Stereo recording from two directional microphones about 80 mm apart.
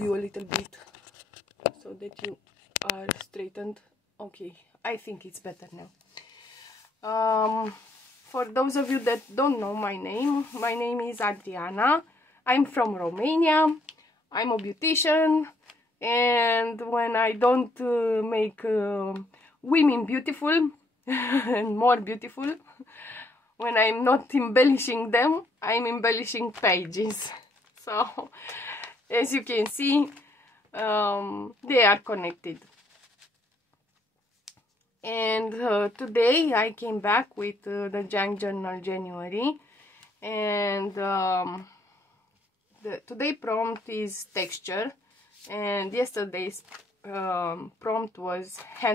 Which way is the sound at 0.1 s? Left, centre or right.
Centre.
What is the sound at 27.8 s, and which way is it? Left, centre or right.
Speech, left.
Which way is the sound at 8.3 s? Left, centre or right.
Left.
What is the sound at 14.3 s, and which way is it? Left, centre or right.
A woman's voice, left.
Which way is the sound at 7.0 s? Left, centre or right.
Left.